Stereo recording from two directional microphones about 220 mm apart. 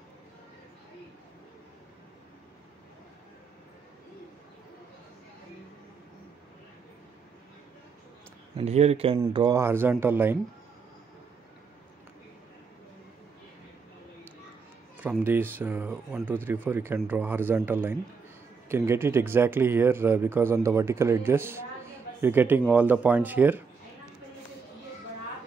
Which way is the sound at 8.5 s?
30° right (ahead or behind).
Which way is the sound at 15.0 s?
10° right (ahead or behind).